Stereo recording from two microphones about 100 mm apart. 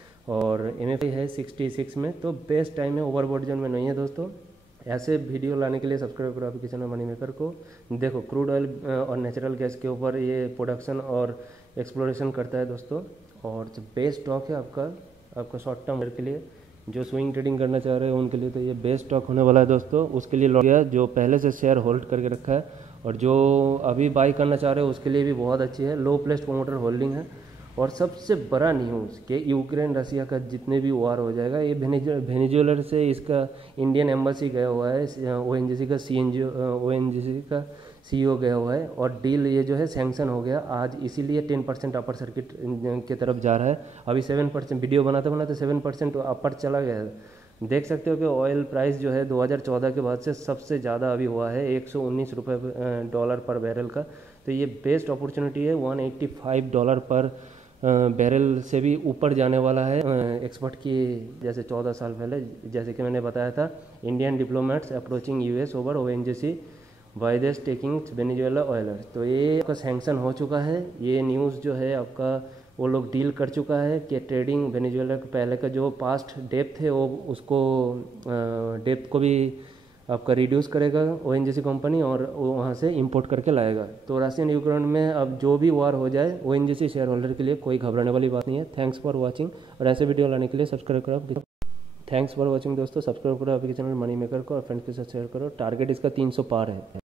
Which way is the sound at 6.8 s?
15° right (ahead or behind).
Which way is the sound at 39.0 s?
40° right (ahead or behind).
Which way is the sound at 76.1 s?
35° right (ahead or behind).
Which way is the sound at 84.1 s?
45° right (ahead or behind).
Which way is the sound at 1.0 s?
65° right (ahead or behind).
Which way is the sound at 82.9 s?
90° right.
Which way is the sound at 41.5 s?
35° right (ahead or behind).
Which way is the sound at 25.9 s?
30° right (ahead or behind).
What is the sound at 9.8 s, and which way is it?
Speech, 15° right (ahead or behind).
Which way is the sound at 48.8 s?
25° right (ahead or behind).